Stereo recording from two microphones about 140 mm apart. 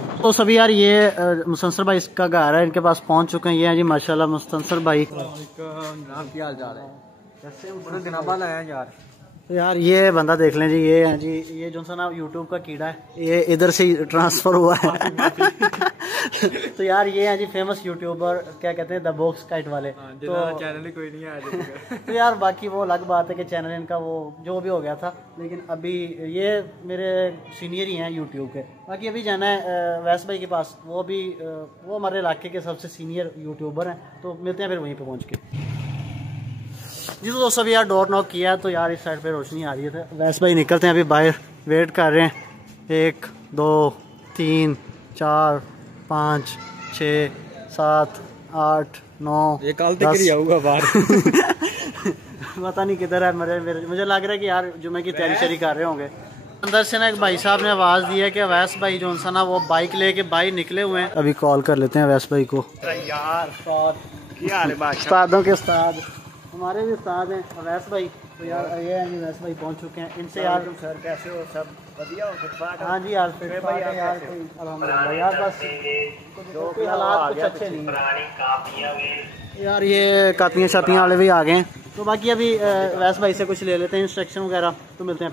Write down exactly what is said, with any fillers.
तो सभी यार ये मुस्तनसर भाई इसका घर है, इनके पास पहुंच चुके हैं। ये हैं जी माशाल्लाह मुस्तनसर भाई। जनाब क्या हाल चाल है? कैसे बड़े दिनों बाद आए हैं यार। तो यार ये बंदा देख लें जी, ये है जी ये जो सा ना यूट्यूब का कीड़ा है, ये इधर से ट्रांसफर हुआ है। तो यार ये है जी फेमस यूट्यूबर, क्या कहते हैं, द बॉक्स काइट वाले। तो चैनल ही कोई नहीं है। तो यार बाकी वो अलग बात है कि चैनल इनका वो जो भी हो गया था, लेकिन अभी ये मेरे सीनियर ही हैं यूट्यूब के। बाकी अभी जाना है वैस भाई के पास, वो भी वो हमारे इलाके के सबसे सीनियर यूट्यूबर हैं। तो मिलते हैं फिर वहीं पर पहुँच के जी। तो दोस्तों अभी यार डोर नॉक किया, तो यार इस साइड पे रोशनी आ रही है। वैसे भाई निकलते हैं, अभी बाहर वेट कर रहे हैं। एक दो तीन चार पाँच छः सात आठ नौ बाहर पता नहीं किधर है। मेरे, मेरे मुझे लग रहा है कि यार जुमे की तैयारी शरी कर रहे होंगे। अंदर से ना एक भाई साहब ने आवाज़ दी है कि वैस भाई जो सा ना वो बाइक लेके बाहर निकले हुए हैं। अभी कॉल कर लेते हैं वैस भाई को। यार उस्तादों के उस्ताद हमारे भी उस्ताद हैं अवैस भाई। तो यार ये हैं अवैस भाई पहुंच चुके हैं। इनसे यार सर कैसे हो? सब बढ़िया हो? फिट? हाँ जी यार फिट भाई यार यार कोई अल्हम्दुलिल्लाह यार बस कोई हालात कुछ अच्छे नहीं यार। ये कापियाँ शापियाँ वाले भी आ गए हैं। तो बाकी अभी अवैस भाई से कुछ ले लेते हैं इंस्ट्रक्शन वगैरह, तो मिलते हैं।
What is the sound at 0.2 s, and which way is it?
Speech, 10° left (ahead or behind).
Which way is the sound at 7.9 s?
25° left (ahead or behind).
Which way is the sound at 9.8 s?
25° left (ahead or behind).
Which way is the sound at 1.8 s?
10° left (ahead or behind).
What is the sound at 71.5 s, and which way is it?
A man's voice, centre (ahead or behind).